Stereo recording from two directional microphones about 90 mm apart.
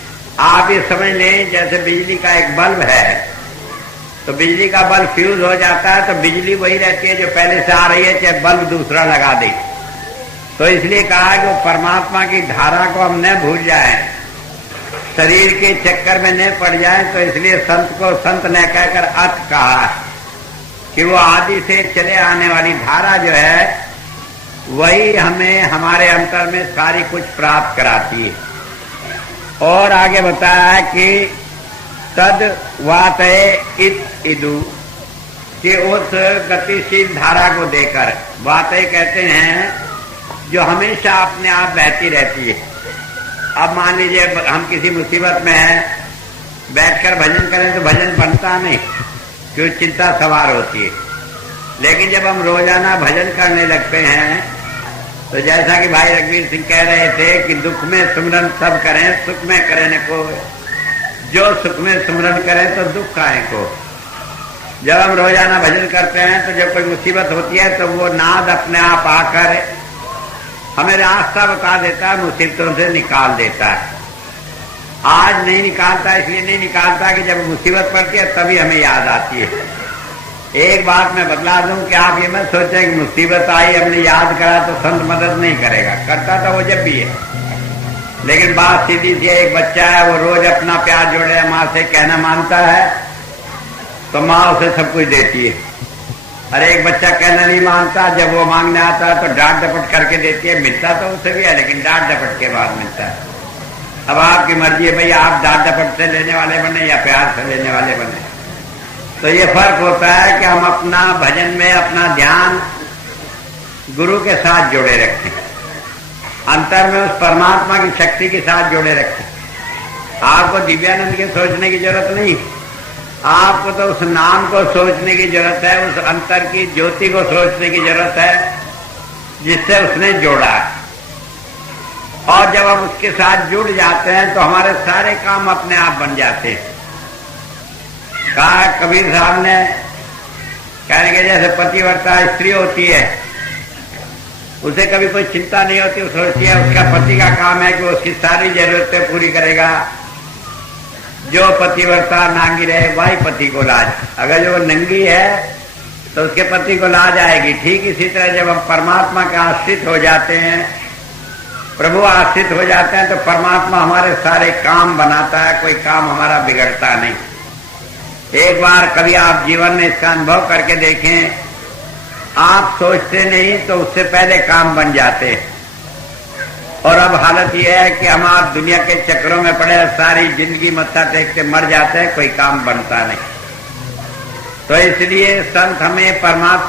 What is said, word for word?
आप ये समझ लें जैसे बिजली का एक बल्ब है, तो बिजली का बल्ब फ्यूज हो जाता है तो बिजली वही रहती है जो पहले से आ रही है, चाहे बल्ब दूसरा लगा दे। तो इसलिए कहा कि परमात्मा की धारा को हम न भूल जाएं, शरीर के चक्कर में न पड़ जाएं, तो इसलिए संत को संत न कहकर अत कहा कि वो आदि से चले आने वाली धारा जो है वही हमें हमारे अंतर में सारी कुछ प्राप्त कराती है। और आगे बताया कि तद वातये इत इदु, कि उस गतिशील धारा को देकर, वातये कहते हैं जो हमेशा अपने आप बहती रहती है। अब मान लीजिए हम किसी मुसीबत में हैं, बैठकर भजन करें तो भजन बनता नहीं, क्योंकि चिंता सवार होती है। लेकिन जब हम रोजाना भजन करने लगते हैं तो जैसा कि भाई रघुवीर सिंह कह रहे थे कि दुख में सुमरन सब करें, सुख में करें न को, जो सुख में सुमरन करें तो दुख काहे को। जब हम रोजाना भजन करते हैं तो जब कोई मुसीबत होती है तो वो नाद अपने आप आकर हमें रास्ता बता देता है, मुसीबतों से निकाल देता है। आज नहीं निकालता, इसलिए नहीं निकालता कि जब मुसीबत पड़ती है तभी हमें याद आती है। एक बात मैं बतला दूं कि आप ये मत सोचें कि मुसीबत आई हमने याद करा तो संत मदद नहीं करेगा, करता तो वो जब भी है। लेकिन बात सीधी सी है, एक बच्चा है वो रोज अपना प्यार जोड़े माँ से कहना मानता है तो माँ उसे सब कुछ देती है। अरे एक बच्चा कहना नहीं मानता, जब वो मांगने आता है तो डांट डपट करके देती है। मिलता तो उसे भी है लेकिन डांट डपट के बाद मिलता है। अब आपकी मर्जी है भाई, आप डांट डपट से लेने वाले बने या प्यार से लेने वाले बने। तो ये फर्क होता है कि हम अपना भजन में अपना ध्यान गुरु के साथ जोड़े रखें, अंतर में उस परमात्मा की शक्ति के साथ जोड़े रखें। आपको दिव्यानंद के सोचने की जरूरत नहीं, आपको तो उस नाम को सोचने की जरूरत है, उस अंतर की ज्योति को सोचने की जरूरत है जिससे उसने जोड़ा है। और जब हम उसके साथ जुड़ जाते हैं तो हमारे सारे काम अपने आप बन जाते हैं। कहा कबीर साहब ने, कहने के जैसे पतिव्रता स्त्री होती है, उसे कभी कोई चिंता नहीं होती, वो सोचती है उसका पति का काम है कि वो उसकी सारी जरूरतें पूरी करेगा। जो पतिव्रता नांगी रहे वही पति को लाज, अगर जो नंगी है तो उसके पति को लाज आएगी। ठीक इसी तरह जब हम परमात्मा के आश्रित हो जाते हैं, प्रभु आश्रित हो जाते हैं, तो परमात्मा हमारे सारे काम बनाता है, कोई काम हमारा बिगड़ता नहीं। एक बार कभी आप जीवन में इसका अनुभव करके देखें, आप सोचते नहीं तो उससे पहले काम बन जाते हैं। और अब हालत यह है कि हम आप दुनिया के चक्रों में पड़े सारी जिंदगी मत्था टेक के मर जाते हैं, कोई काम बनता नहीं। तो इसलिए संत हमें परमात्मा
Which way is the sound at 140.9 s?
25° left (ahead or behind).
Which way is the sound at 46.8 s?
30° left (ahead or behind).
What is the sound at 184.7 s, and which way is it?
A man's voice, 25° left (ahead or behind).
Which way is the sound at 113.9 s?
25° left (ahead or behind).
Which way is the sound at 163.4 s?
20° left (ahead or behind).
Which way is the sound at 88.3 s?
25° left (ahead or behind).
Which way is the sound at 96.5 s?
25° left (ahead or behind).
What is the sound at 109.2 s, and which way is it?
A man's voice, 30° left (ahead or behind).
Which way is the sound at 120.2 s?
25° left (ahead or behind).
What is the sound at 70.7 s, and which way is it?
A man's voice, 30° left (ahead or behind).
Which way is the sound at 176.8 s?
25° left (ahead or behind).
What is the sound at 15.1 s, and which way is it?
A man's voice, 35° left (ahead or behind).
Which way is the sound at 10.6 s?
25° left (ahead or behind).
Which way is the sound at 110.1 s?
30° left (ahead or behind).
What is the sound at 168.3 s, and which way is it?
A man's voice, 30° left (ahead or behind).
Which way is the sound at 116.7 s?
30° left (ahead or behind).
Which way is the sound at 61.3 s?
25° left (ahead or behind).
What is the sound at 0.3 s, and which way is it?
A man's voice, 30° left (ahead or behind).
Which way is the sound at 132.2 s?
25° left (ahead or behind).